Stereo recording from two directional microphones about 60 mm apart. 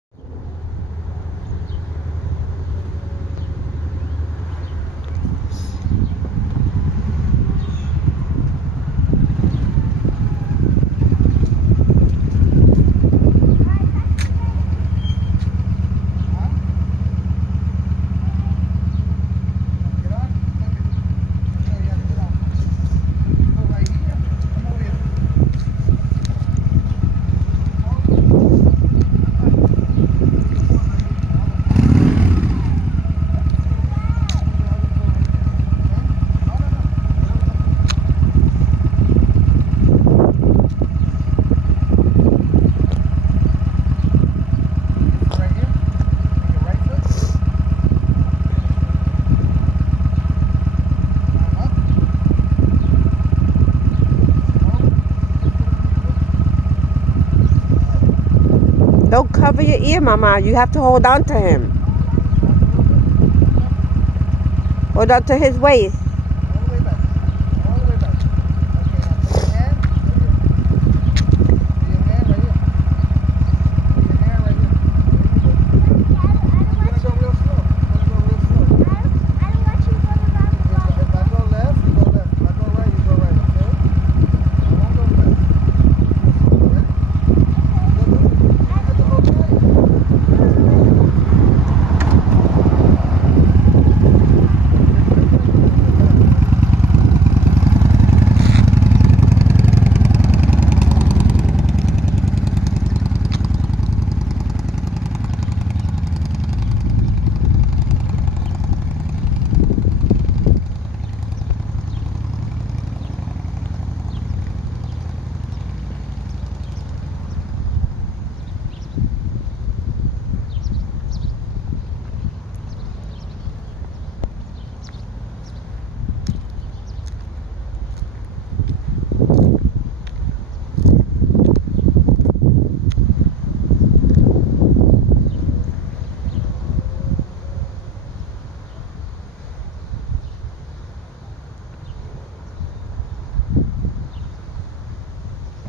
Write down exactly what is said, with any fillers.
Don't cover your ear, Mama. You have to hold on to him. Hold on to his waist. All the way back. All the way back. Okay, now put your hand right here. Put your hand right here. Put your hand right here. You're going to go real slow. You're going to go real slow. I don't want you to go around the block. If I go left, you go left. If I go right, you go right. Okay? I won't go left. Ready?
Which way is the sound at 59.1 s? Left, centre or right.
Left.